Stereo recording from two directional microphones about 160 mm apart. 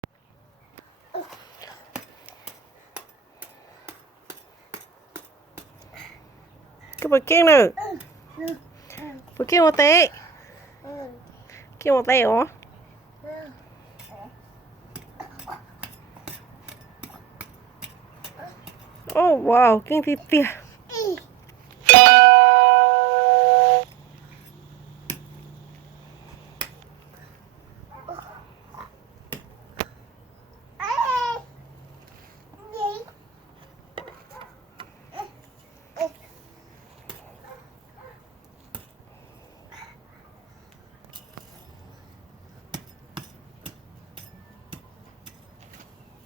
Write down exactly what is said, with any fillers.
cái bậc kia nữa bậc kia một té kia một té hả oh wow kinh thì tia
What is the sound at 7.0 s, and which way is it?
Speech, 15° left (ahead or behind).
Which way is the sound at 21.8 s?
65° right (ahead or behind).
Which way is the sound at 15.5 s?
Centre (ahead or behind).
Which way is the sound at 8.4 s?
5° right (ahead or behind).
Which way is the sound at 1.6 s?
25° left (ahead or behind).